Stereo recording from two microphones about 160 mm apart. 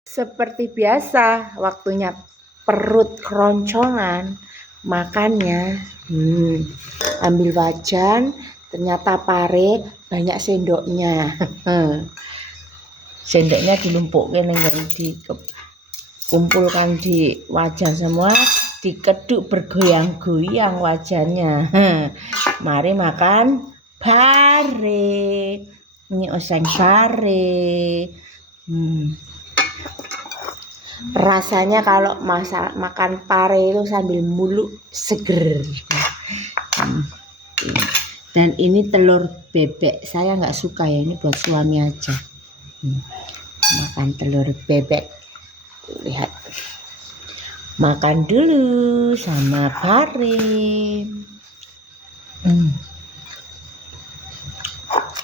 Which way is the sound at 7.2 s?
20° right (ahead or behind).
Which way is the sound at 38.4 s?
40° right (ahead or behind).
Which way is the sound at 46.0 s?
30° right (ahead or behind).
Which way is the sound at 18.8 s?
45° right (ahead or behind).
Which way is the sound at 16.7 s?
45° right (ahead or behind).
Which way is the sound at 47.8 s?
45° right (ahead or behind).